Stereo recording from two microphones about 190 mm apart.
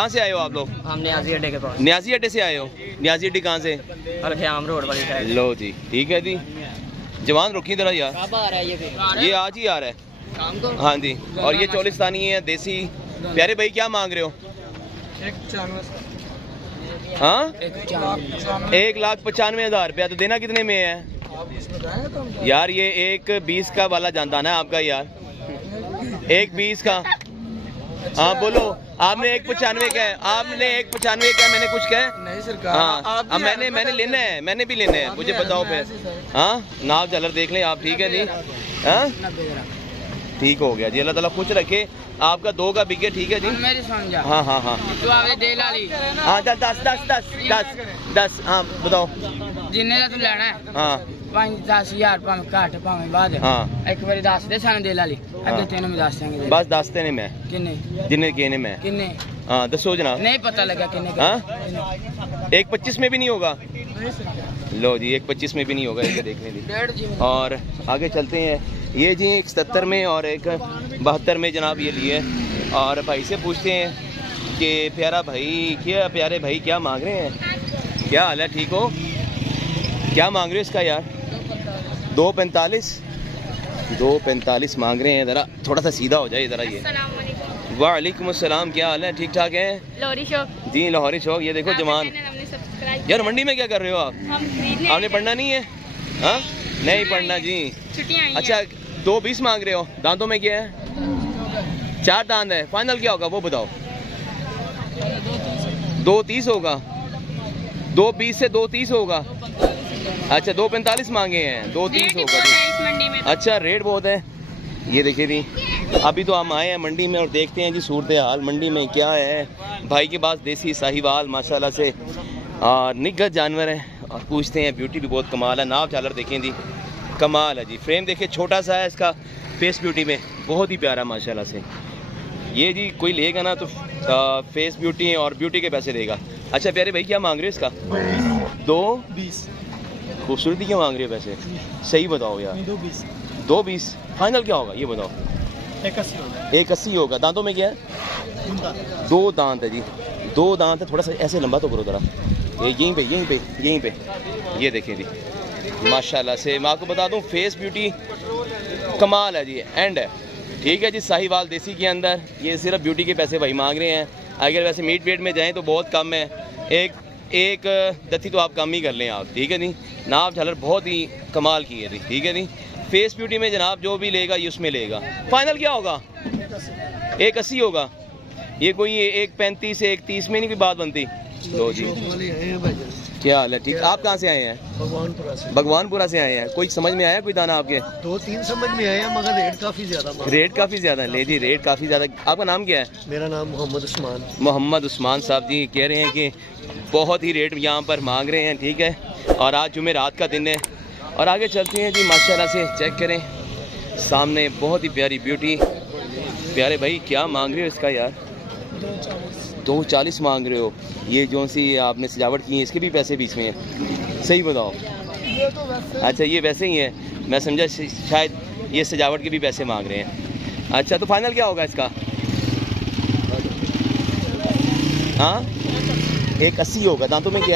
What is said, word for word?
कहाँ से आए हो आप लोग? हम न्याजी अड्डे के पास। न्याजी अड्डे से आए हो? न्याजी अड्डे कहाँ से? अलख्याम रोड वाली साइड। लो जी ठीक है जी। जवान रुकी जरा यार। कब आ रहा है ये? ये आज ही आ रहा है शाम को। हाँ जी। और ये चौलिस्तानी है देसी। प्यारे भाई क्या मांग रहे हो? हाँ एक लाख पचानवे हजार रुपया। तो देना कितने में है यार? ये एक बीस का वाला जानता ना आपका यार, एक बीस का। हाँ बोलो। आपने एक पचानवे का है, आपने एक पचानवे का है, मैंने कुछ कहा नहीं सरकार। हाँ अब मैंने मैंने लेना है, मैंने भी लेना है, मुझे बताओ फिर। हाँ नाव झालर देख लें आप। ठीक है जी। हाँ ठीक हो गया जी। अल्लाह ताला खुश रखे। आपका दो का बिके। ठीक है जी। हाँ हाँ हाँ हाँ दस दस दस दस दस दस। हाँ बताओ जिन्ने का तू लेना है। हाँ पाँच दस हजार पाँच घट पाँच बाद। हाँ एक बार दस दे सानू दे लाली अगे तेन में दस देंगे। बस दस देने में किन्ने जिन्ने किन्ने में किन्ने। हाँ दसो जनाब। नहीं पता लगा किन्ने। हाँ एक पच्चीस में भी नहीं होगा? लो जी एक पच्चीस में भी नहीं होगा। एक देखने दी। और आगे चलते हैं। ये जी एक सत्तर में और एक बहत्तर में जनाब ये लिए। और भाई से पूछते हैं कि प्यारा भाई क्या प्यारे भाई क्या मांग रहे हैं? क्या हाल है? ठीक हो? क्या मांग रहे हो इसका यार? दो पैंतालीस। दो पैंतालीस मांग रहे हैं। ज़रा थोड़ा सा सीधा हो जाए ज़रा। ये वालेकुम अस्सलाम। क्या हाल है? ठीक ठाक है? लाहौरी शौक जी। लाहौरी शौक। ये देखो जवान यार मंडी में क्या कर रहे हो आप? आपने पढ़ना नहीं है? हाँ नहीं पढ़ना जी। अच्छा दो बीस मांग रहे हो। दांतों में क्या है? चार दांत है। फाइनल क्या होगा वो बताओ? दो तीस होगा। दो बीस से दो तीस होगा। अच्छा दो पैंतालीस मांगे हैं, दो तीस होगा जी। अच्छा रेट बहुत है। ये देखिए जी अभी तो हम आए हैं मंडी में और देखते हैं जी सूरत हाल मंडी में क्या है। भाई के पास देसी साहिवाल माशाल्लाह से और निगत जानवर है। और पूछते हैं ब्यूटी भी बहुत कमाल है। नाव झालर देखें जी कमाल है जी। फ्रेम देखिए छोटा सा है इसका फेस ब्यूटी में बहुत ही प्यारा माशाल्लाह से। ये जी कोई लेगा ना तो आ, फेस ब्यूटी और ब्यूटी के पैसे देगा। अच्छा प्यारे भाई क्या मांग रहे हो इसका? दो बीस। खूबसूरती क्या मांग रहे हो पैसे? सही बताओ यार। दो बीस। दो बीस फाइनल क्या होगा ये बताओ? एक अस्सी होगा। एक अस्सी होगा। दांतों में क्या है? दो दांत है जी। दो दांत है। थोड़ा सा ऐसे लंबा तो करो जरा। यहीं पे यहीं पे यहीं पे ये देखें जी माशाल्लाह से। मैं आपको बता दूं फेस ब्यूटी कमाल है जी। एंड है ठीक है जी। साहिवाल देसी के अंदर ये सिर्फ ब्यूटी के पैसे भाई मांग रहे हैं। अगर वैसे मीट वेट में जाएं तो बहुत कम है। एक एक दत्ती तो आप कम ही कर लें आप। ठीक है जी। नाव झालर बहुत ही कमाल की है जी। ठीक है जी। फेस ब्यूटी में जनाब जो भी लेगा ये उसमें लेगा। फाइनल क्या होगा? एक अस्सी होगा। ये कोई एक पैंतीस एक तीस में नहीं कोई बात बनती। लो जी क्या हाल है? ठीक। आप कहाँ से आए हैं? भगवानपुरा से। भगवानपुरा से आए हैं। कोई समझ में आया कोई दाना आपके? दो तीन समझ में आया मगर रेट काफी ज्यादा। रेट काफी ज्यादा ले जी। रेट काफी ज्यादा। आपका नाम क्या है? मेरा नाम मोहम्मद उस्मान। मोहम्मद उस्मान साहब जी कह रहे हैं कि बहुत ही रेट यहाँ पर मांग रहे हैं। ठीक है। और आज जुमे रात का दिन है। और आगे चलते हैं जी माशाल्लाह से। चेक करें सामने बहुत ही प्यारी ब्यूटी। प्यारे भाई क्या मांग रहे हो इसका यार? दो चालीस मांग रहे हो। ये जो सी आपने सजावट की है इसके भी पैसे बीच में है। सही बताओ। अच्छा ये वैसे ही है। मैं समझा शायद ये सजावट के भी पैसे मांग रहे हैं। अच्छा तो फाइनल क्या होगा इसका? हाँ एक अस्सी होगा। दांतों में क्या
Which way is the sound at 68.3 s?
15° left (ahead or behind).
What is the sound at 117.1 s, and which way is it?
Speech, 35° right (ahead or behind).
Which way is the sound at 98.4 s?
5° left (ahead or behind).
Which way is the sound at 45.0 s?
60° left (ahead or behind).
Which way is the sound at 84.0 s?
20° left (ahead or behind).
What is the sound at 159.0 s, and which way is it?
Speech, centre (ahead or behind).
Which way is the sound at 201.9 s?
Centre (ahead or behind).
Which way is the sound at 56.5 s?
10° left (ahead or behind).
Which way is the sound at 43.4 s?
55° left (ahead or behind).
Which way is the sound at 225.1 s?
10° right (ahead or behind).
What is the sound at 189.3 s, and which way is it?
Speech, centre (ahead or behind).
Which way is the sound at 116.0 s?
Centre (ahead or behind).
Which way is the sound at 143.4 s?
5° left (ahead or behind).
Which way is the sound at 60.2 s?
60° left (ahead or behind).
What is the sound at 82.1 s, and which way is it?
Speech, 15° left (ahead or behind).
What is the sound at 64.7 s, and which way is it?
Speech, 10° left (ahead or behind).